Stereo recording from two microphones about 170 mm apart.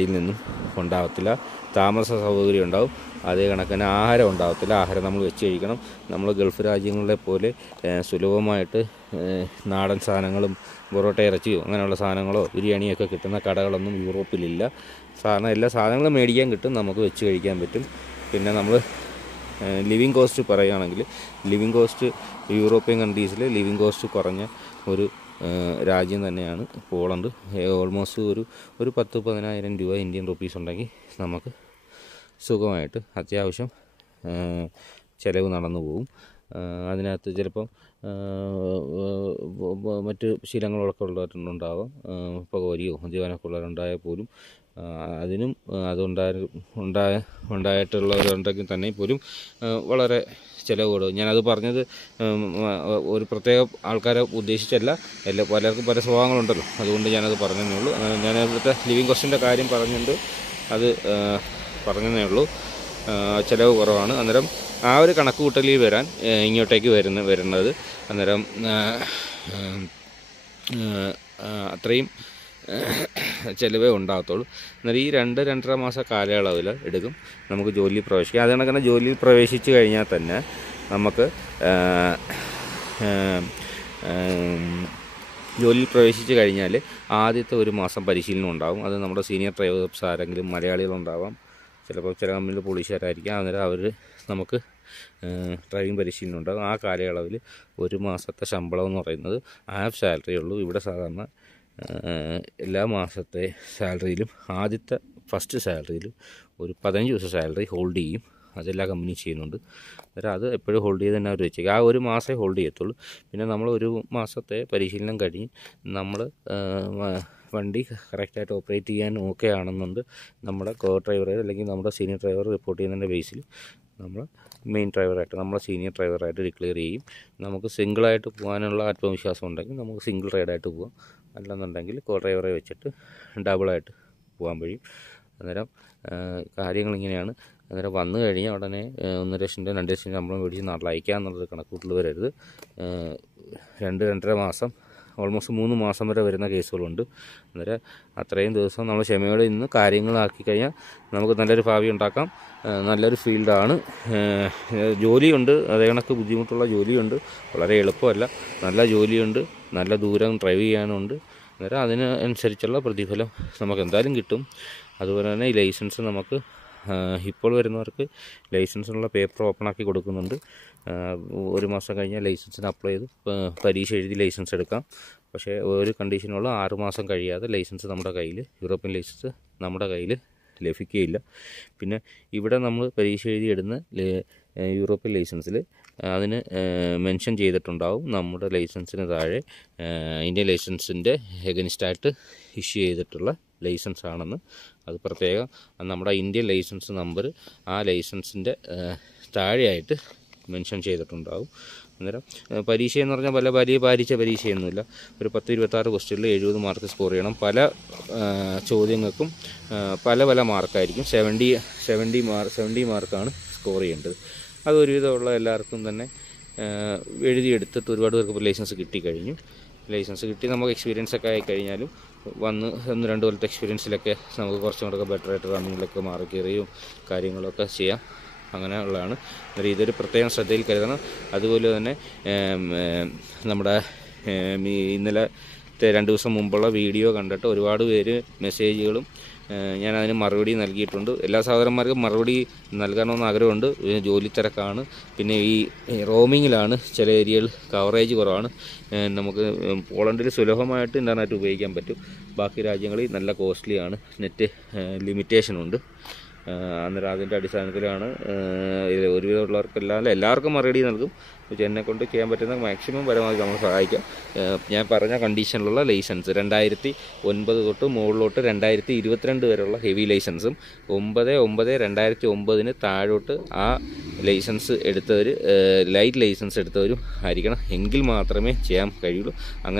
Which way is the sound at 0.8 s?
Centre (ahead or behind).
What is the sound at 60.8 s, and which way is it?
Speech, 5° right (ahead or behind).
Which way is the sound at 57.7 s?
15° right (ahead or behind).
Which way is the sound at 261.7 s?
5° right (ahead or behind).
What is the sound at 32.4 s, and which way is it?
Speech, 20° left (ahead or behind).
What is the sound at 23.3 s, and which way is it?
Speech, 15° left (ahead or behind).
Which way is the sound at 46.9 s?
10° left (ahead or behind).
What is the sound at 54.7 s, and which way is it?
Speech, 10° right (ahead or behind).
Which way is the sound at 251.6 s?
5° right (ahead or behind).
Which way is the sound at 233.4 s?
5° right (ahead or behind).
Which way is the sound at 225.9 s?
5° left (ahead or behind).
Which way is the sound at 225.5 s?
10° right (ahead or behind).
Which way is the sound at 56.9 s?
5° right (ahead or behind).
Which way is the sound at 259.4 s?
5° right (ahead or behind).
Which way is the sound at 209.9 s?
5° left (ahead or behind).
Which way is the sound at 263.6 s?
10° left (ahead or behind).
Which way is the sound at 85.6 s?
Centre (ahead or behind).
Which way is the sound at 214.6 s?
5° right (ahead or behind).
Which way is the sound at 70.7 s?
5° right (ahead or behind).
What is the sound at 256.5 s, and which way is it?
Speech, centre (ahead or behind).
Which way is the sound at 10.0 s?
15° left (ahead or behind).